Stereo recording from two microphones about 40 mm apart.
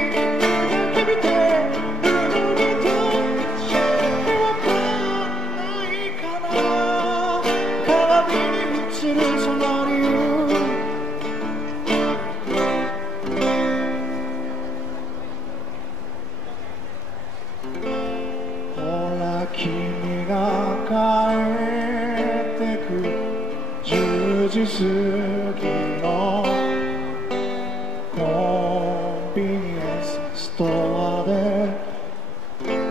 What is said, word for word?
君が帰ってくじゅうじ過ぎのコンビニエンスストアで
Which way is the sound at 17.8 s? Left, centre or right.
Centre.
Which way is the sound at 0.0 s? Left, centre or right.
Centre.